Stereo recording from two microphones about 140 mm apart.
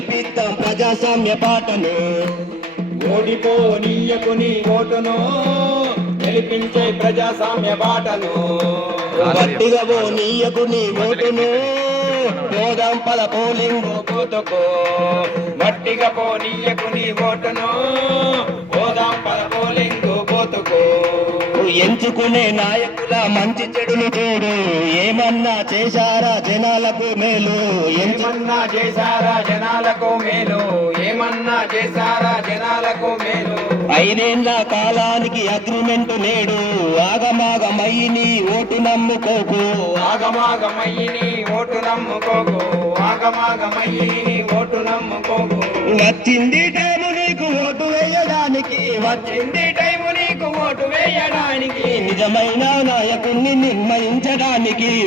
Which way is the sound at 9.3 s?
25° right (ahead or behind).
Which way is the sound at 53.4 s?
90° left.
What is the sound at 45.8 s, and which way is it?
Music, 60° right (ahead or behind).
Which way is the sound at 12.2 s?
20° right (ahead or behind).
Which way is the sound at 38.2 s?
90° left.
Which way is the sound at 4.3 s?
70° right (ahead or behind).